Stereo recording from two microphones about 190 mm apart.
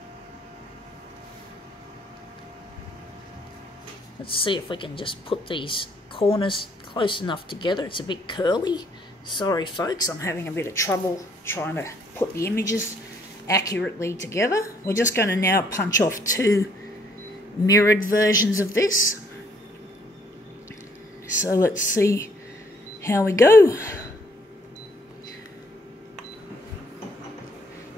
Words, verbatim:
Let's see if we can just put these corners close enough together. It's a bit curly. Sorry folks, I'm having a bit of trouble trying to put the images accurately together. We're just going to now punch off two mirrored versions of this. So let's see how we go.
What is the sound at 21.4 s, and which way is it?
Speech, 15° left (ahead or behind).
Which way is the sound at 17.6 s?
15° left (ahead or behind).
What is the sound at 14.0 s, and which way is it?
Speech, 15° left (ahead or behind).